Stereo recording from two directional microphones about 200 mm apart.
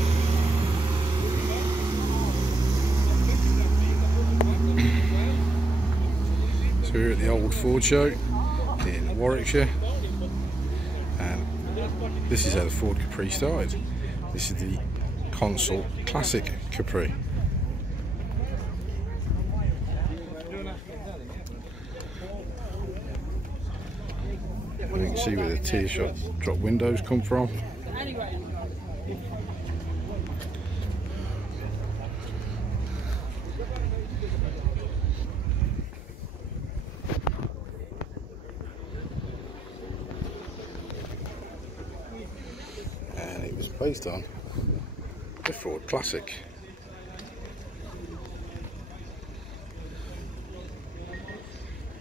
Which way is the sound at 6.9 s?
Centre (ahead or behind).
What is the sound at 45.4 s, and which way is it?
Speech, 10° left (ahead or behind).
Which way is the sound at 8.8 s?
Centre (ahead or behind).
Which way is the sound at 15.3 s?
5° left (ahead or behind).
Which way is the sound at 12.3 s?
5° left (ahead or behind).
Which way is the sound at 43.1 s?
15° left (ahead or behind).